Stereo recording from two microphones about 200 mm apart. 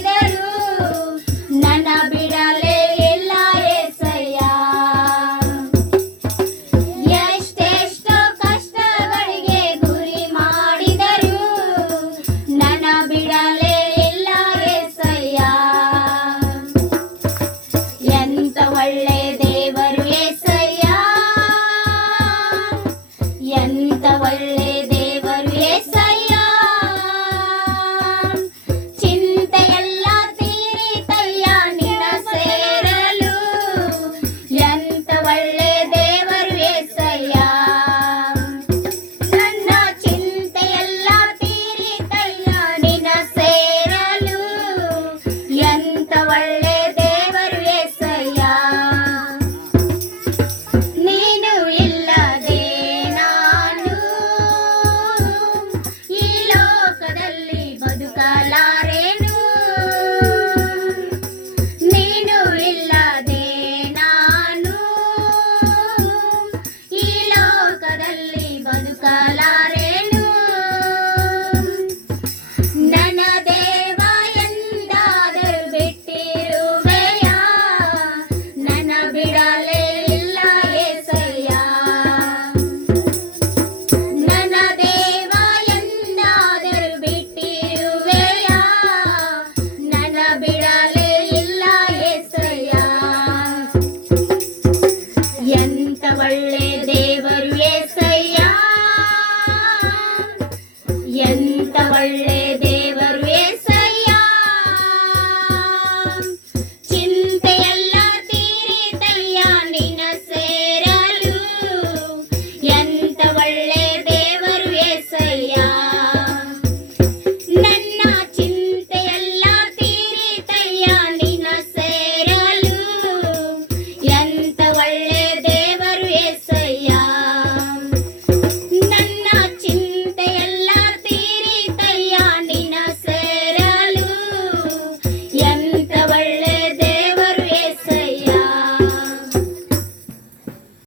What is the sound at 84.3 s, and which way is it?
Music, 50° right (ahead or behind).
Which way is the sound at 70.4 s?
45° right (ahead or behind).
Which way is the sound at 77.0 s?
50° right (ahead or behind).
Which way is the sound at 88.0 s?
50° right (ahead or behind).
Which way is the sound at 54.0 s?
50° right (ahead or behind).